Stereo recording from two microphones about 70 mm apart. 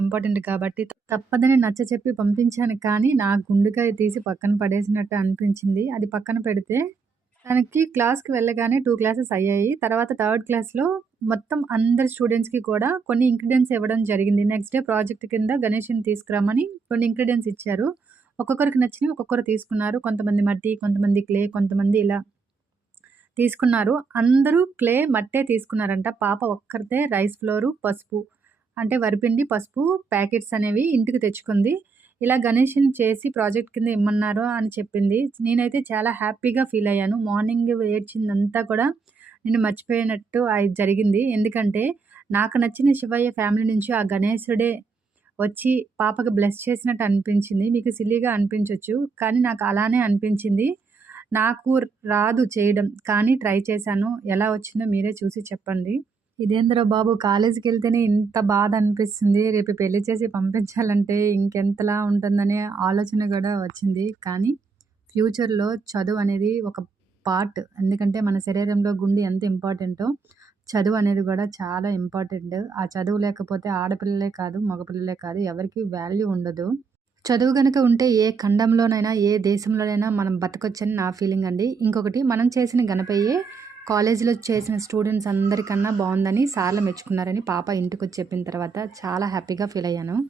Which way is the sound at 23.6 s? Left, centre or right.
Centre.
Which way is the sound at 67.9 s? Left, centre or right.
Right.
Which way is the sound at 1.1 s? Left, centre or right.
Right.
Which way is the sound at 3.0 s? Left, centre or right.
Right.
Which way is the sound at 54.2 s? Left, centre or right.
Right.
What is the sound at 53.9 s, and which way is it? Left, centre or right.
Speech, right.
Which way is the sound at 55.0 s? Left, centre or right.
Right.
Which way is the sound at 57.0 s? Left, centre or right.
Right.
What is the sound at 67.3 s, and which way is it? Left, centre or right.
Speech, right.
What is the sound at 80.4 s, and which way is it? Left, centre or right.
Speech, right.